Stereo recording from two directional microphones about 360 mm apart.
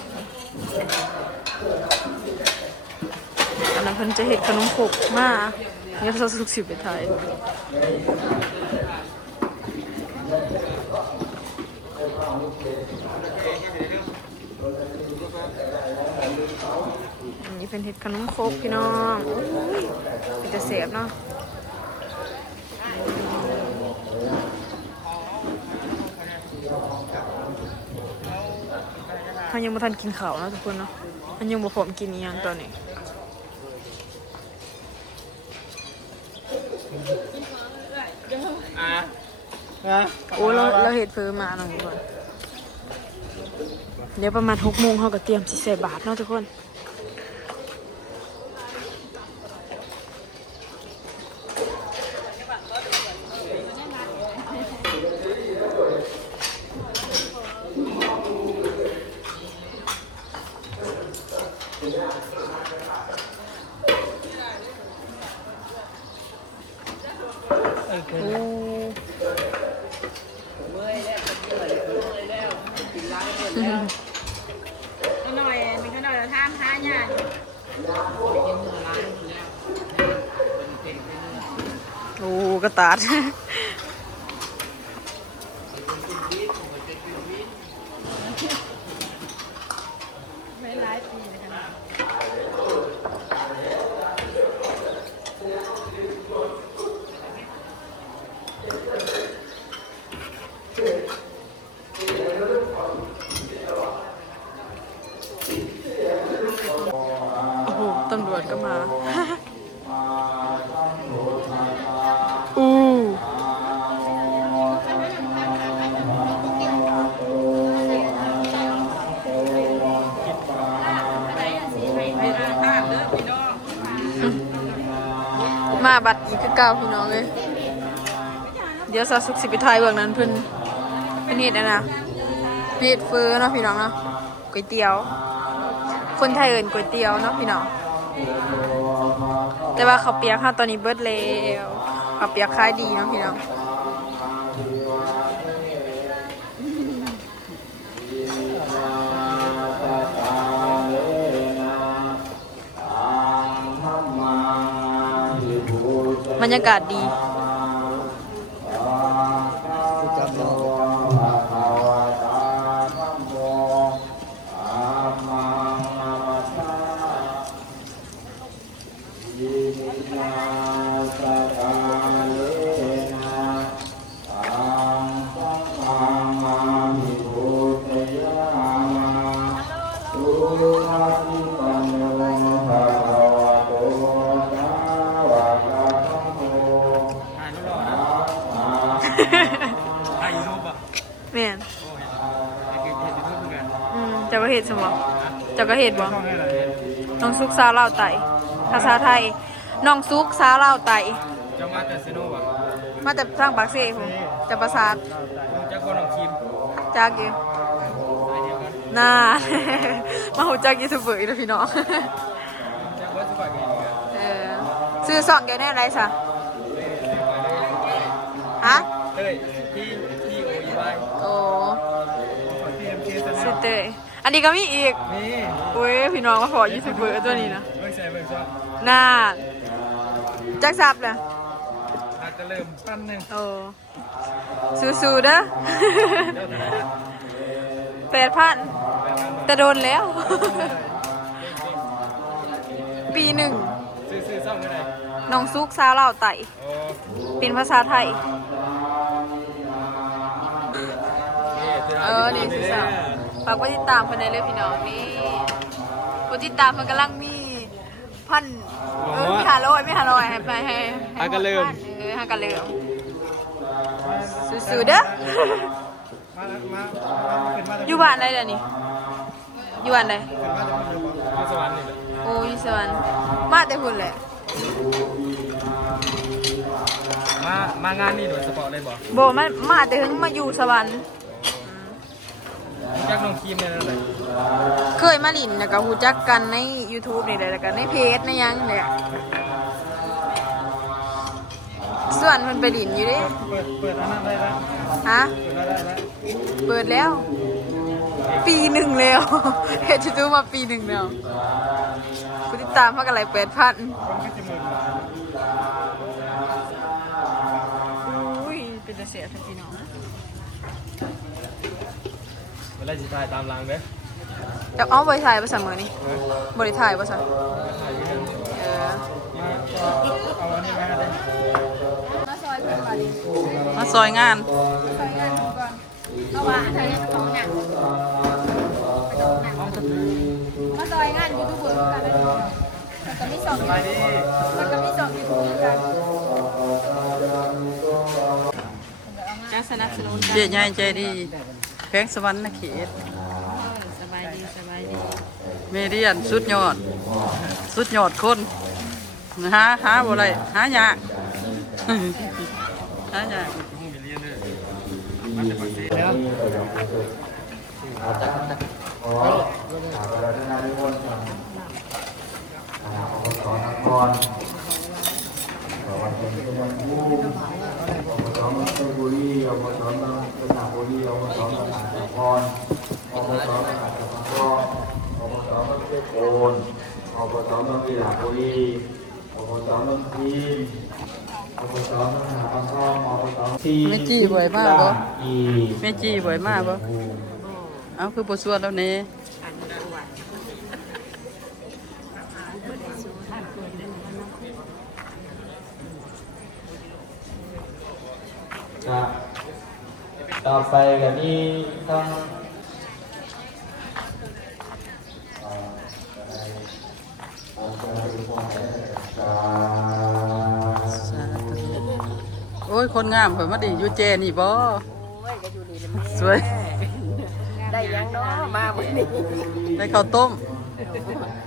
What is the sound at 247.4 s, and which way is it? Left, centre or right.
A woman's voice, centre.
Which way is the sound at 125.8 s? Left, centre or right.
Centre.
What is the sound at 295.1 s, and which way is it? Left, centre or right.
Speech, centre.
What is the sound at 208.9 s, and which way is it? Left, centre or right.
Speech, centre.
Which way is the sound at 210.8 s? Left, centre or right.
Centre.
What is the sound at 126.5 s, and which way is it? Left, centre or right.
A woman's voice, centre.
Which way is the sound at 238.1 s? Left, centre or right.
Centre.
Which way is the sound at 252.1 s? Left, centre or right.
Centre.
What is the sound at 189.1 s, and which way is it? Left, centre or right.
A woman's voice, centre.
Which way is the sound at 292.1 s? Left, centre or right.
Centre.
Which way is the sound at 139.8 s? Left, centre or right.
Centre.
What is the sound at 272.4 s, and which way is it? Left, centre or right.
A woman's voice, centre.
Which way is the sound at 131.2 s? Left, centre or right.
Centre.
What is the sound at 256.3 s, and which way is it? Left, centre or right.
A woman's voice, centre.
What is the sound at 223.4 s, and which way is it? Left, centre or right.
A man's voice, centre.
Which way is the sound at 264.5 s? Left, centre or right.
Centre.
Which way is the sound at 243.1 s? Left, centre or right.
Centre.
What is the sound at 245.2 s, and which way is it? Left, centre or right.
A woman's voice, centre.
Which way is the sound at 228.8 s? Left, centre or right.
Centre.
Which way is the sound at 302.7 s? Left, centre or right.
Centre.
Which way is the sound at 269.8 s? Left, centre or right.
Centre.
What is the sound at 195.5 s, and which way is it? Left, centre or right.
Speech, centre.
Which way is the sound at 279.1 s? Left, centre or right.
Centre.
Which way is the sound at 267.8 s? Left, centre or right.
Centre.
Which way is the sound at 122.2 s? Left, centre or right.
Left.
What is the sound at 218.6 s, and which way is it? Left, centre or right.
Speech, centre.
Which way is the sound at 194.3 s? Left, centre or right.
Centre.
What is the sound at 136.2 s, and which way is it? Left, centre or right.
A woman's voice, centre.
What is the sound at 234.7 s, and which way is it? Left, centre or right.
A woman's voice, centre.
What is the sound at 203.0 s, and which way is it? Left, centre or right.
A woman's voice, centre.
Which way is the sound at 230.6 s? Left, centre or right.
Centre.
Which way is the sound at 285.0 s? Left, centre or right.
Centre.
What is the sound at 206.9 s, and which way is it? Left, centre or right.
A woman's voice, centre.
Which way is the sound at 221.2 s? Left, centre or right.
Centre.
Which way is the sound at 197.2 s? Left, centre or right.
Centre.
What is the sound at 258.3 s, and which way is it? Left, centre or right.
A woman's voice, centre.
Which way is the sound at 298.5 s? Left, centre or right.
Centre.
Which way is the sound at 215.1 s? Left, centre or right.
Centre.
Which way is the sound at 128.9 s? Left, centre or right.
Centre.